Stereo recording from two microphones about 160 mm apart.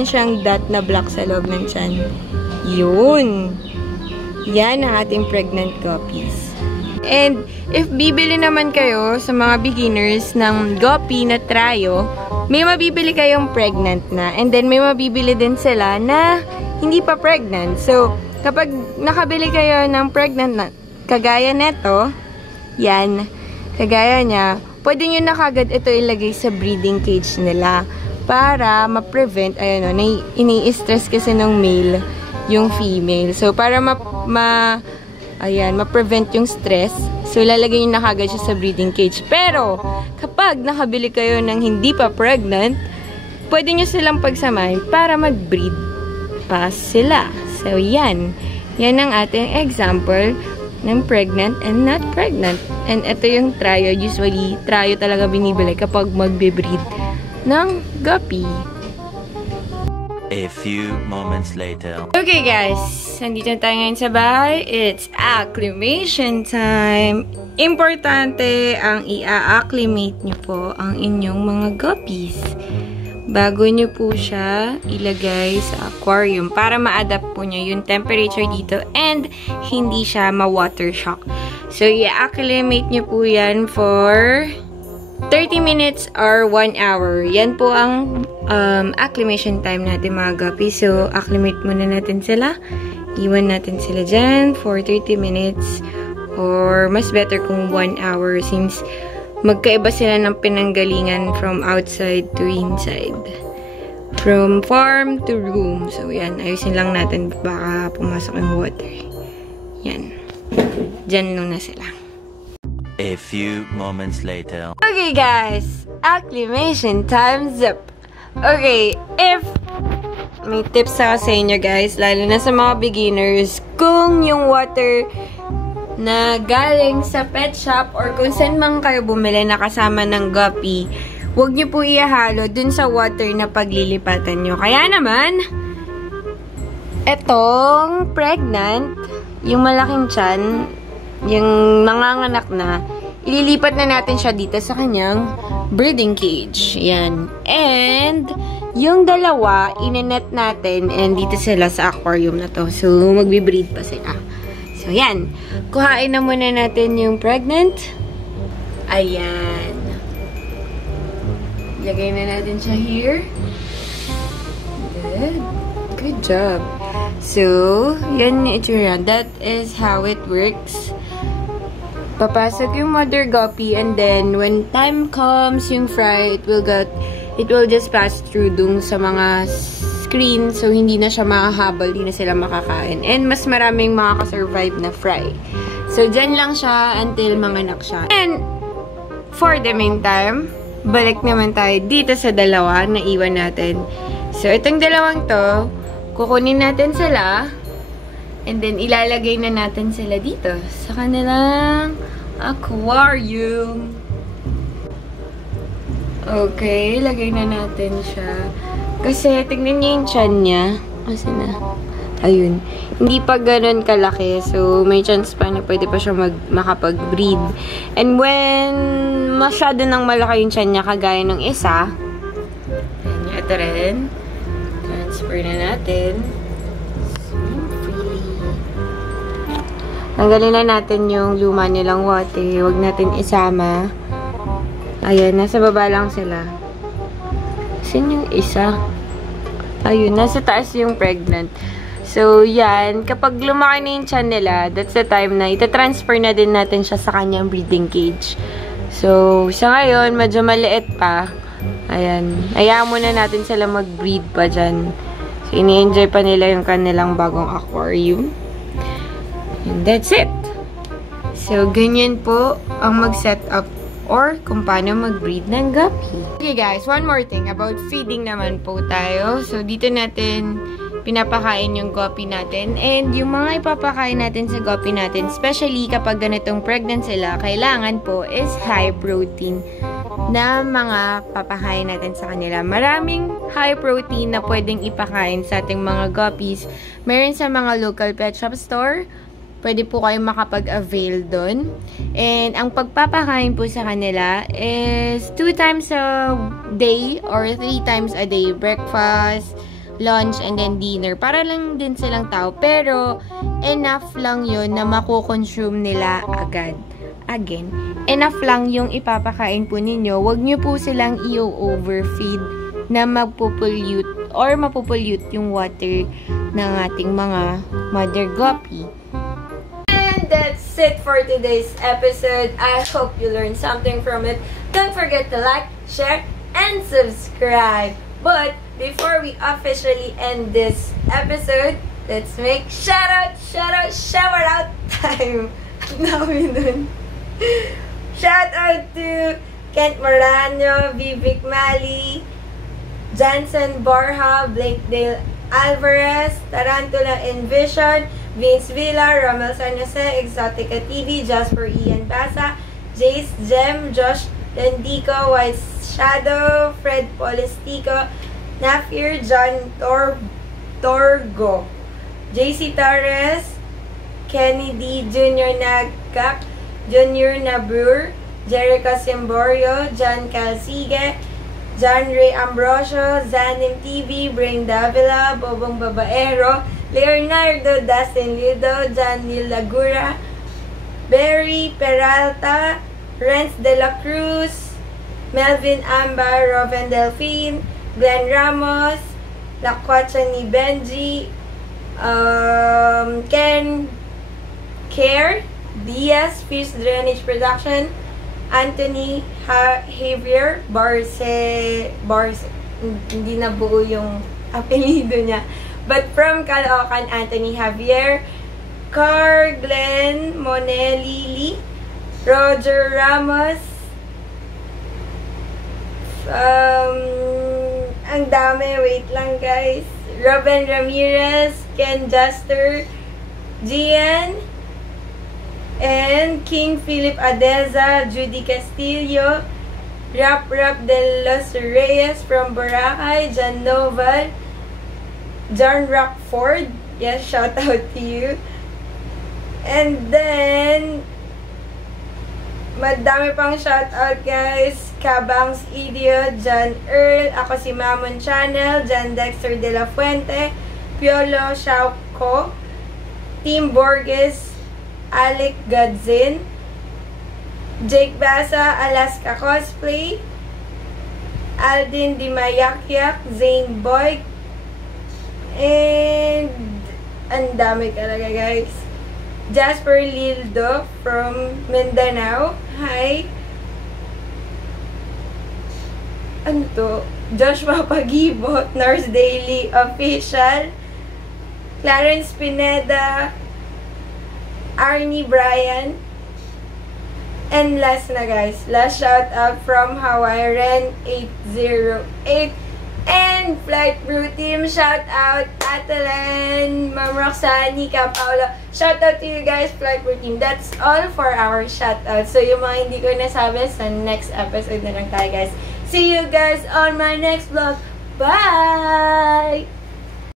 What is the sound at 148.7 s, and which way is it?
Speech, 15° left (ahead or behind).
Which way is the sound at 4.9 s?
15° right (ahead or behind).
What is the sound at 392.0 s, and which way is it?
Speech, 15° right (ahead or behind).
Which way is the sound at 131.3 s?
20° left (ahead or behind).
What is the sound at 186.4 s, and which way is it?
A woman's voice, 30° left (ahead or behind).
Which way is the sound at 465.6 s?
15° right (ahead or behind).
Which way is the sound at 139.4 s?
10° right (ahead or behind).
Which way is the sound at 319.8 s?
15° right (ahead or behind).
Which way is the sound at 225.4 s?
Centre (ahead or behind).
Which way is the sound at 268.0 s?
10° left (ahead or behind).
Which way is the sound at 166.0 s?
15° left (ahead or behind).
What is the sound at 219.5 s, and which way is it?
Speech, 15° right (ahead or behind).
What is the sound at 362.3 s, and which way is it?
A woman's voice, 15° right (ahead or behind).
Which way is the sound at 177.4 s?
10° left (ahead or behind).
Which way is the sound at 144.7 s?
15° left (ahead or behind).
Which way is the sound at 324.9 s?
15° right (ahead or behind).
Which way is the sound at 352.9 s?
15° right (ahead or behind).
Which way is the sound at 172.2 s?
15° left (ahead or behind).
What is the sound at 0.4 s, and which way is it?
Music, 50° right (ahead or behind).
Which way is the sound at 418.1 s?
15° right (ahead or behind).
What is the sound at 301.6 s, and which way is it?
A woman's voice, 30° left (ahead or behind).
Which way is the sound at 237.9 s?
10° left (ahead or behind).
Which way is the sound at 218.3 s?
20° right (ahead or behind).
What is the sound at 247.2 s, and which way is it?
A woman's voice, 25° right (ahead or behind).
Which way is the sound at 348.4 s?
15° right (ahead or behind).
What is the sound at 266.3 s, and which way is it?
Speech, 20° left (ahead or behind).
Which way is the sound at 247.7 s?
10° right (ahead or behind).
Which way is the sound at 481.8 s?
15° right (ahead or behind).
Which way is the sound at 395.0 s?
10° right (ahead or behind).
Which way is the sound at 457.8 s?
15° right (ahead or behind).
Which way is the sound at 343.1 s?
15° right (ahead or behind).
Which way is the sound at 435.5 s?
15° right (ahead or behind).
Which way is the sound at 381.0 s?
15° right (ahead or behind).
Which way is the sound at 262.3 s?
15° left (ahead or behind).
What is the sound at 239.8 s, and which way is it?
A woman's voice, centre (ahead or behind).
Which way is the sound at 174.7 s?
35° left (ahead or behind).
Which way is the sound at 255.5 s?
5° right (ahead or behind).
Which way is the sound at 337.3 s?
15° right (ahead or behind).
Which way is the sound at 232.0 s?
Centre (ahead or behind).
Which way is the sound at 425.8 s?
15° right (ahead or behind).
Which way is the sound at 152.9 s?
20° left (ahead or behind).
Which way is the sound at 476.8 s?
15° right (ahead or behind).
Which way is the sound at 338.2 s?
15° right (ahead or behind).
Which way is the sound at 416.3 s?
10° right (ahead or behind).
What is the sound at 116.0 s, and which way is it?
A woman's voice, centre (ahead or behind).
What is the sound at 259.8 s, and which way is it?
A woman's voice, 5° right (ahead or behind).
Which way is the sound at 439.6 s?
15° right (ahead or behind).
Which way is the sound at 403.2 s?
20° right (ahead or behind).